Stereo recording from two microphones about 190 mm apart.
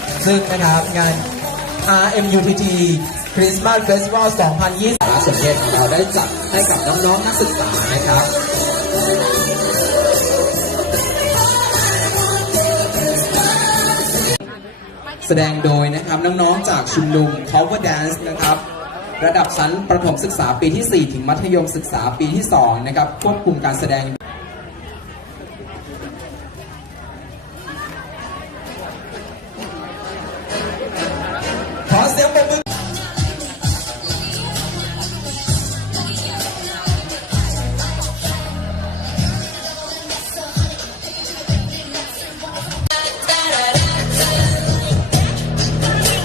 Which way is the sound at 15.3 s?
60° left (ahead or behind).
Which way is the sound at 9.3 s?
55° right (ahead or behind).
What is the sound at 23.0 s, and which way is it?
Speech, 60° left (ahead or behind).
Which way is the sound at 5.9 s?
55° right (ahead or behind).